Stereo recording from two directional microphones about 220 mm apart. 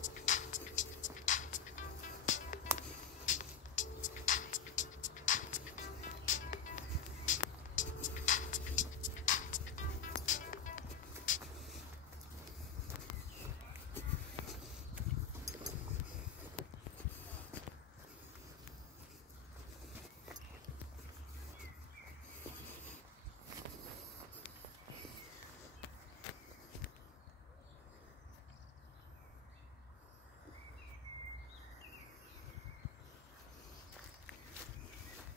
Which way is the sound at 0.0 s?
35° left (ahead or behind).